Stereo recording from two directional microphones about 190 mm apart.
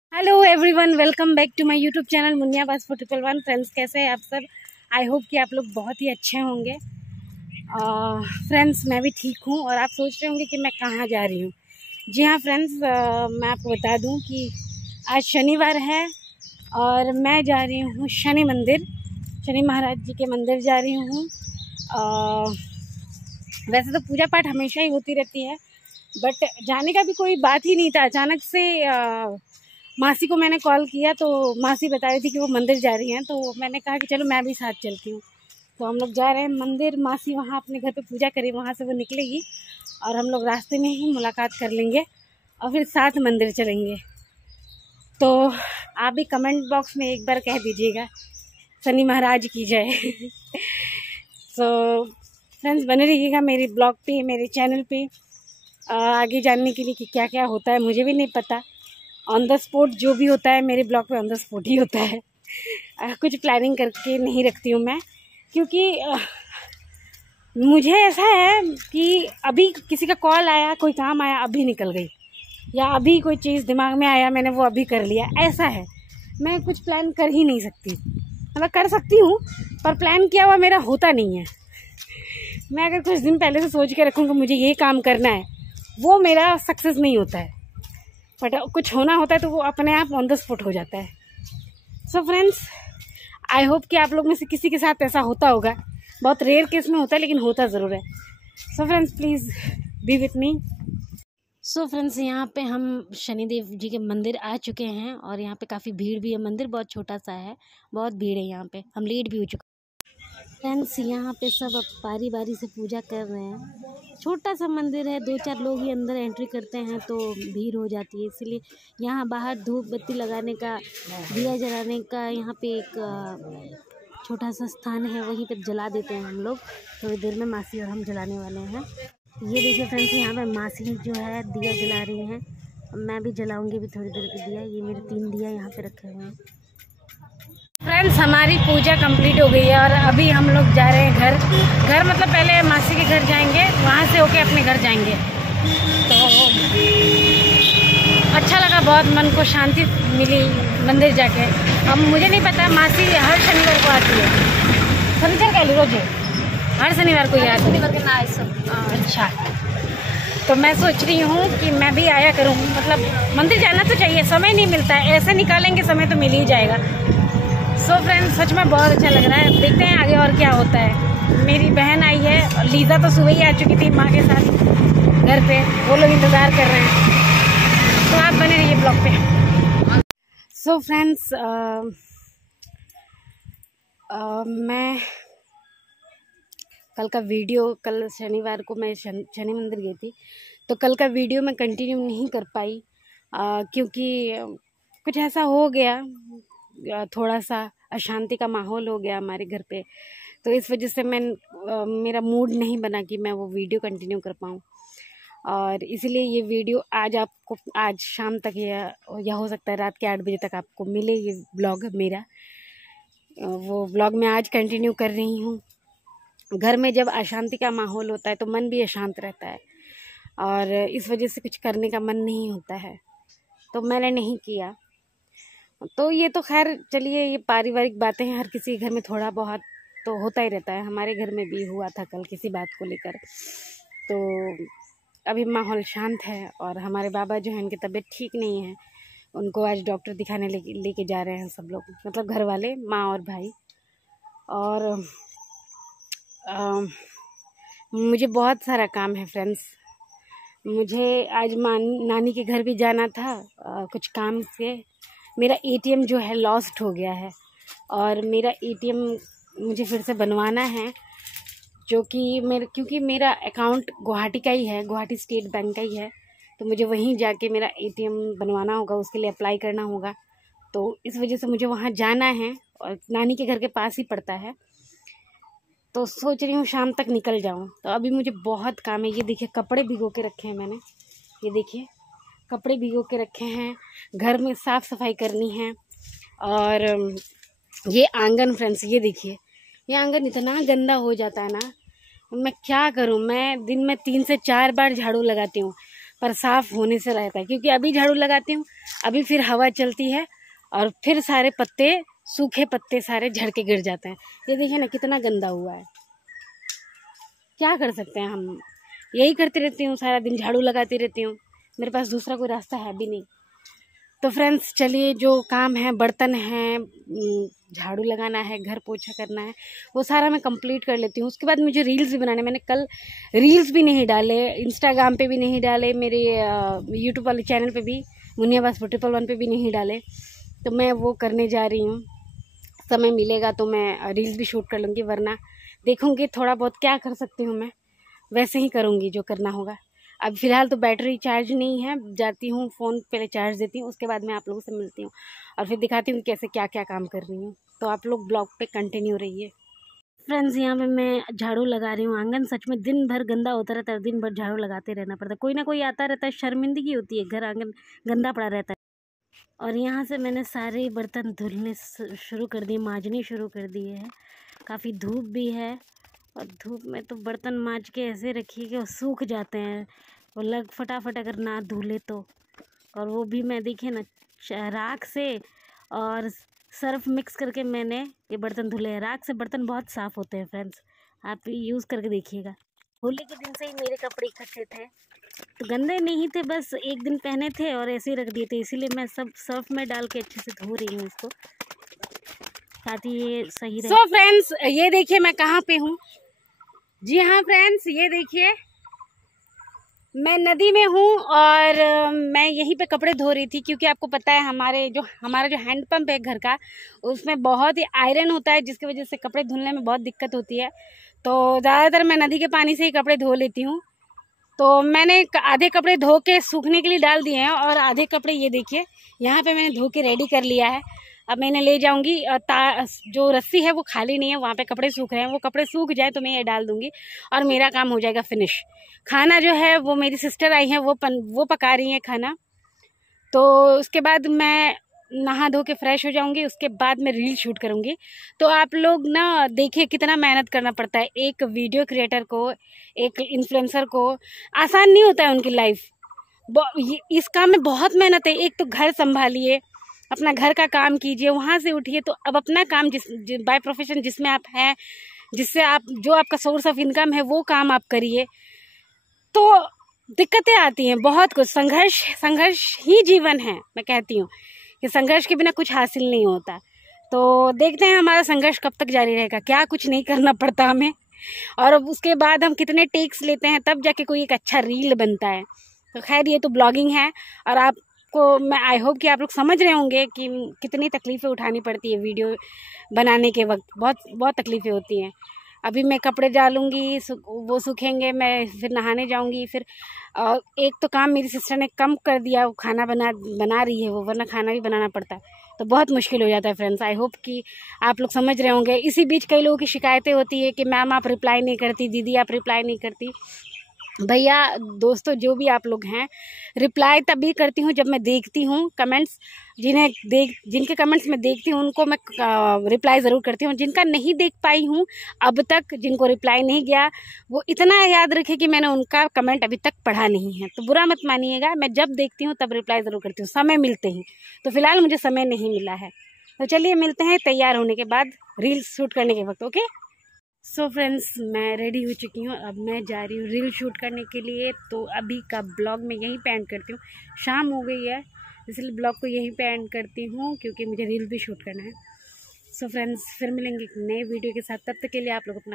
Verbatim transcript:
Hello everyone, welcome back to my YouTube channel Muniya बस four triple one. Friends, कैसे हैं आप सब? आई होप कि आप लोग बहुत ही अच्छे होंगे। फ्रेंड्स, मैं भी ठीक हूँ और आप सोच रहे होंगे कि मैं कहाँ जा रही हूँ। जी हाँ फ्रेंड्स, मैं आपको बता दूँ कि आज शनिवार है और मैं जा रही हूँ शनि मंदिर, शनि महाराज जी के मंदिर जा रही हूँ। वैसे तो पूजा पाठ हमेशा ही होती रहती है, बट जाने का भी कोई बात ही नहीं था। अचानक से आ, मासी को मैंने कॉल किया तो मासी बता रही थी कि वो मंदिर जा रही हैं, तो मैंने कहा कि चलो मैं भी साथ चलती हूँ। तो हम लोग जा रहे हैं मंदिर। मासी वहाँ अपने घर पे पूजा करी, वहाँ से वो निकलेगी और हम लोग रास्ते में ही मुलाकात कर लेंगे और फिर साथ मंदिर चलेंगे। तो आप भी कमेंट बॉक्स में एक बार कह दीजिएगा शनि महाराज की जय। सो फ्रेंड्स, बने रहिएगा मेरे ब्लॉग पे, मेरे चैनल पे आगे जानने के लिए कि क्या क्या होता है। मुझे भी नहीं पता, ऑन द स्पॉट जो भी होता है मेरे ब्लॉग पे ऑन द स्पॉट ही होता है। आ, कुछ प्लानिंग करके नहीं रखती हूँ मैं, क्योंकि आ, मुझे ऐसा है कि अभी किसी का कॉल आया, कोई काम आया, अभी निकल गई, या अभी कोई चीज़ दिमाग में आया मैंने वो अभी कर लिया। ऐसा है, मैं कुछ प्लान कर ही नहीं सकती। मतलब कर सकती हूँ पर प्लान किया हुआ मेरा होता नहीं है। मैं अगर कुछ दिन पहले से सोच के रखूँ कि मुझे ये काम करना है, वो मेरा सक्सेस नहीं होता है। बट कुछ होना होता है तो वो अपने आप ऑन द स्पॉट हो जाता है। सो फ्रेंड्स, आई होप कि आप लोग में से किसी के साथ ऐसा होता होगा। बहुत रेयर केस में होता है, लेकिन होता ज़रूर है। So friends, please be with me. So friends, यहाँ पे हम शनिदेव जी के मंदिर आ चुके हैं और यहाँ पे काफ़ी भीड़ भी है। मंदिर बहुत छोटा सा है, बहुत भीड़ है यहाँ पे। हम लेट भी हो चुके हैं। फ्रेंड्स, यहाँ पे सब अब बारी बारी से पूजा कर रहे हैं। छोटा सा मंदिर है, दो चार लोग ही अंदर एंट्री करते हैं तो भीड़ हो जाती है। इसलिए यहाँ बाहर धूप बत्ती लगाने का, दिया जलाने का यहाँ पे एक छोटा सा स्थान है, वहीं पे जला देते हैं हम लोग। थोड़ी देर में मासी और हम जलाने वाले हैं। ये देखिए फ्रेंड्स, यहाँ पे मासी जो है दिया जला रही हैं। मैं भी जलाऊँगी भी थोड़ी देर के दिया। ये मेरे तीन दिया यहाँ पे रखे हुए हैं। फ्रेंड्स, हमारी पूजा कंप्लीट हो गई है और अभी हम लोग जा रहे हैं घर। घर मतलब पहले मासी के घर जाएंगे, वहाँ से होके अपने घर जाएंगे। तो अच्छा लगा, बहुत मन को शांति मिली मंदिर जाके। अब मुझे नहीं पता, मासी हर शनिवार को आती है। शनिवार कह ली रोजे, हर शनिवार को ही आती है। अच्छा, तो मैं सोच रही हूँ कि मैं भी आया करूँ। मतलब मंदिर जाना तो चाहिए, समय नहीं मिलता है, ऐसे निकालेंगे समय तो मिल ही जाएगा। सो so फ्रेंड्स, सच में बहुत अच्छा लग रहा है। देखते हैं आगे और क्या होता है। मेरी बहन आई है और लीजा तो सुबह ही आ चुकी थी माँ के साथ घर पे। वो लोग इंतज़ार कर रहे हैं, तो आप बने रहिए ब्लॉग पे। सो so फ्रेंड्स, मैं कल का वीडियो, कल शनिवार को मैं शन, शनि मंदिर गई थी, तो कल का वीडियो मैं कंटिन्यू नहीं कर पाई आ, क्योंकि कुछ ऐसा हो गया, थोड़ा सा अशांति का माहौल हो गया हमारे घर पे। तो इस वजह से मैं आ, मेरा मूड नहीं बना कि मैं वो वीडियो कंटिन्यू कर पाऊँ, और इसीलिए ये वीडियो आज आपको, आज शाम तक या, या हो सकता है रात के आठ बजे तक आपको मिले। ये ब्लॉग मेरा, वो ब्लॉग मैं आज कंटिन्यू कर रही हूँ। घर में जब अशांति का माहौल होता है तो मन भी अशांत रहता है और इस वजह से कुछ करने का मन नहीं होता है, तो मैंने नहीं किया। तो ये तो खैर चलिए, ये पारिवारिक बातें हैं, हर किसी घर में थोड़ा बहुत तो होता ही रहता है। हमारे घर में भी हुआ था कल किसी बात को लेकर। तो अभी माहौल शांत है और हमारे बाबा जो हैं, उनकी तबीयत ठीक नहीं है। उनको आज डॉक्टर दिखाने लेके लेके जा रहे हैं सब लोग, मतलब घर वाले, माँ और भाई। और आ, मुझे बहुत सारा काम है फ्रेंड्स। मुझे आज माँ नानी के घर भी जाना था आ, कुछ काम से। मेरा एटीएम जो है लॉस्ट हो गया है और मेरा एटीएम मुझे फिर से बनवाना है, जो कि मेरे क्योंकि मेरा अकाउंट गुवाहाटी का ही है, गुवाहाटी स्टेट बैंक का ही है, तो मुझे वहीं जाके मेरा एटीएम बनवाना होगा, उसके लिए अप्लाई करना होगा। तो इस वजह से मुझे वहाँ जाना है और नानी के घर के पास ही पड़ता है। तो सोच रही हूँ शाम तक निकल जाऊँ। तो अभी मुझे बहुत काम है। ये देखिए कपड़े भिगो के रखे हैं मैंने, ये देखिए कपड़े भिगो के रखे हैं, घर में साफ़ सफाई करनी है। और ये आंगन फ्रेंड्स, ये देखिए ये आंगन इतना गंदा हो जाता है ना, मैं क्या करूँ। मैं दिन में तीन से चार बार झाड़ू लगाती हूँ पर साफ़ होने से रहता है, क्योंकि अभी झाड़ू लगाती हूँ, अभी फिर हवा चलती है और फिर सारे पत्ते, सूखे पत्ते सारे झड़ के गिर जाते हैं। ये देखिए ना कितना गंदा हुआ है। क्या कर सकते हैं हम, यही करती रहती हूँ, सारा दिन झाड़ू लगाती रहती हूँ, मेरे पास दूसरा कोई रास्ता है भी नहीं। तो फ्रेंड्स चलिए, जो काम है, बर्तन हैं, झाड़ू लगाना है, घर पोछा करना है, वो सारा मैं कंप्लीट कर लेती हूँ। उसके बाद मुझे रील्स भी बनाने, मैंने कल रील्स भी नहीं डाले, इंस्टाग्राम पे भी नहीं डाले, मेरे यूट्यूब वाले चैनल पे भी, मुनिया बास ब्यूटीफुल वन पे भी नहीं डाले। तो मैं वो करने जा रही हूँ। समय मिलेगा तो मैं रील्स भी शूट कर लूँगी, वरना देखूँगी थोड़ा बहुत क्या कर सकती हूँ मैं, वैसे ही करूँगी जो करना होगा। अब फ़िलहाल तो बैटरी चार्ज नहीं है, जाती हूँ फ़ोन पहले चार्ज देती हूँ, उसके बाद मैं आप लोगों से मिलती हूँ और फिर दिखाती हूँ कैसे क्या क्या काम कर रही हूँ। तो आप लोग ब्लॉग पे कंटिन्यू रहिए। फ्रेंड्स यहाँ पे मैं झाड़ू लगा रही हूँ आंगन। सच में दिन भर गंदा होता रहता है, दिन भर झाड़ू लगाते रहना पड़ता है, कोई ना कोई आता रहता है, शर्मिंदगी होती है, घर आंगन गंदा पड़ा रहता है। और यहाँ से मैंने सारे बर्तन धुलने शुरू कर दिए, मांजने शुरू कर दिए हैं। काफ़ी धूप भी है और धूप में तो बर्तन मांज के ऐसे रखिए कि वो सूख जाते हैं, वो लग फटाफट अगर ना धुले तो। और वो भी मैं देखिए ना राख से और सर्फ मिक्स करके मैंने ये बर्तन धुले हैं। राख से बर्तन बहुत साफ़ होते हैं फ्रेंड्स, आप यूज़ करके देखिएगा। होली के दिन से ही मेरे कपड़े इकट्ठे थे, तो गंदे नहीं थे, बस एक दिन पहने थे और ऐसे ही रख दिए थे, इसीलिए मैं सब सर्फ में डाल के अच्छे से धो रही हूँ इसको, ताकि ये सही रहे। सो फ्रेंड्स ये देखिए मैं कहाँ पे हूँ। जी हाँ फ्रेंड्स, ये देखिए मैं नदी में हूँ और मैं यहीं पे कपड़े धो रही थी, क्योंकि आपको पता है हमारे जो हमारा जो हैंडपम्प है घर का, उसमें बहुत ही आयरन होता है, जिसकी वजह से कपड़े धुलने में बहुत दिक्कत होती है। तो ज़्यादातर मैं नदी के पानी से ही कपड़े धो लेती हूँ। तो मैंने आधे कपड़े धो के सूखने के लिए डाल दिए हैं और आधे कपड़े ये देखिए यहाँ पे मैंने धो के रेडी कर लिया है। अब मैं इन्हें ले जाऊंगी, ता जो रस्सी है वो खाली नहीं है, वहाँ पे कपड़े सूख रहे हैं, वो कपड़े सूख जाए तो मैं ये डाल दूंगी और मेरा काम हो जाएगा फिनिश। खाना जो है वो मेरी सिस्टर आई हैं, वो पन, वो पका रही हैं खाना। तो उसके बाद मैं नहा धो के फ्रेश हो जाऊंगी, उसके बाद मैं रील शूट करूंगी। तो आप लोग ना देखिए कितना मेहनत करना पड़ता है एक वीडियो क्रिएटर को, एक इन्फ्लुएंसर को। आसान नहीं होता है उनकी लाइफ, इस काम में बहुत मेहनत है। एक तो घर संभालिए, अपना घर का काम कीजिए, वहाँ से उठिए, तो अब अपना काम जिस बाय प्रोफेशन जिसमें आप हैं, जिससे आप जो आपका सोर्स ऑफ इनकम है वो काम आप करिए। तो दिक्कतें आती हैं, बहुत कुछ संघर्ष संघर्ष ही जीवन है। मैं कहती हूँ कि संघर्ष के बिना कुछ हासिल नहीं होता। तो देखते हैं हमारा संघर्ष कब तक जारी रहेगा, क्या कुछ नहीं करना पड़ता हमें, और उसके बाद हम कितने टेक्स लेते हैं तब जाके कोई एक अच्छा रील बनता है। तो खैर ये तो ब्लॉगिंग है, और आप को मैं आई होप कि आप लोग समझ रहे होंगे कि कितनी तकलीफ़ें उठानी पड़ती है वीडियो बनाने के वक्त, बहुत बहुत तकलीफ़ें होती हैं। अभी मैं कपड़े डालूंगी, वो सूखेंगे, मैं फिर नहाने जाऊंगी, फिर और एक तो काम मेरी सिस्टर ने कम कर दिया, वो खाना बना बना रही है वो, वरना खाना भी बनाना पड़ता है, तो बहुत मुश्किल हो जाता है फ्रेंड्स। आई होप कि आप लोग समझ रहे होंगे। इसी बीच कई लोगों की शिकायतें होती है कि मैम आप रिप्लाई नहीं करती, दीदी आप रिप्लाई नहीं करती। भैया दोस्तों जो भी आप लोग हैं, रिप्लाई तभी करती हूँ जब मैं देखती हूँ कमेंट्स, जिन्हें देख जिनके कमेंट्स मैं देखती हूँ उनको मैं रिप्लाई ज़रूर करती हूँ। जिनका नहीं देख पाई हूँ अब तक, जिनको रिप्लाई नहीं गया, वो इतना याद रखे कि मैंने उनका कमेंट अभी तक पढ़ा नहीं है। तो बुरा मत मानिएगा, मैं जब देखती हूँ तब रिप्लाई ज़रूर करती हूँ, समय मिलते ही। तो फिलहाल मुझे समय नहीं मिला है, तो चलिए मिलते हैं तैयार होने के बाद, रील्स शूट करने के वक्त। ओके सो फ्रेंड्स मैं रेडी हो चुकी हूँ, अब मैं जा रही हूँ रील शूट करने के लिए। तो अभी का ब्लॉग मैं यहीं पे एंड करती हूँ, शाम हो गई है इसलिए ब्लॉग को यहीं पे एंड करती हूँ, क्योंकि मुझे रील भी शूट करना है। सो फ्रेंड्स फिर मिलेंगे एक नए वीडियो के साथ, तब तक के लिए आप लोग अपना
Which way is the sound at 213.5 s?
10° right (ahead or behind).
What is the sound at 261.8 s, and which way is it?
A woman's voice, 10° right (ahead or behind).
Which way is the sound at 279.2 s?
10° left (ahead or behind).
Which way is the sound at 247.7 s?
10° right (ahead or behind).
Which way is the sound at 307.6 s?
15° left (ahead or behind).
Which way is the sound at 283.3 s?
Centre (ahead or behind).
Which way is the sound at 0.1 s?
15° right (ahead or behind).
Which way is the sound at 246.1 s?
10° right (ahead or behind).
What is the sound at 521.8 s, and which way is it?
Speech, 10° right (ahead or behind).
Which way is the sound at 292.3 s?
Centre (ahead or behind).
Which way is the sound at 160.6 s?
5° right (ahead or behind).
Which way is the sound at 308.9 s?
10° right (ahead or behind).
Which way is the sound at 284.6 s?
10° right (ahead or behind).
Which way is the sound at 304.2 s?
20° left (ahead or behind).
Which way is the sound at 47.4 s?
10° right (ahead or behind).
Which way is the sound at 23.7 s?
15° right (ahead or behind).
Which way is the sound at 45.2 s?
10° right (ahead or behind).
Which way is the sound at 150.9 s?
5° right (ahead or behind).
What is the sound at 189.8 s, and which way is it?
Speech, 15° right (ahead or behind).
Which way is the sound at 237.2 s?
15° right (ahead or behind).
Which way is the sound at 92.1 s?
10° right (ahead or behind).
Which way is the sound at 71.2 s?
10° right (ahead or behind).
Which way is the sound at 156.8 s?
5° right (ahead or behind).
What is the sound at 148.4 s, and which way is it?
Speech, 5° right (ahead or behind).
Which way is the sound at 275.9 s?
15° right (ahead or behind).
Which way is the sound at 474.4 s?
10° right (ahead or behind).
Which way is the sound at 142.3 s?
5° right (ahead or behind).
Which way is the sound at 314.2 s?
10° right (ahead or behind).